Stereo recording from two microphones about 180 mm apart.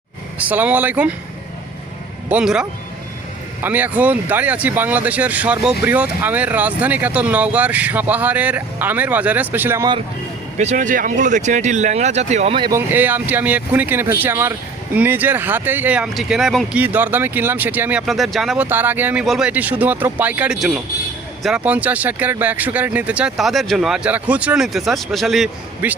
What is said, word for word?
আসসালামু আলাইকুম বন্ধুরা, আমি এখন দাঁড়িয়ে আছি বাংলাদেশের সর্ববৃহৎ আমের রাজধানী খ্যাত নওগাঁর সাপাহারের আমের বাজারে। স্পেশালি আমার পেছনে যে আমগুলো দেখছেন এটি ল্যাংড়া জাতীয় আম, এবং এই আমটি আমি এক্ষুনি কিনে ফেলছি। আমার নিজের হাতেই এই আমটি কেনা, এবং কী দরদামে কিনলাম সেটি আমি আপনাদের জানাবো। তার আগে আমি বলবো এটি শুধুমাত্র পাইকারির জন্য, যারা পঞ্চাশ ষাট ক্যারেট বা একশো ক্যারেট নিতে চায় তাদের জন্য। আর যারা খুচরো নিতে চায়, স্পেশালি বিশ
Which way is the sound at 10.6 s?
40° right (ahead or behind).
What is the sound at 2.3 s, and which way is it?
Speech, 5° right (ahead or behind).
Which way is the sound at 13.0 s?
10° right (ahead or behind).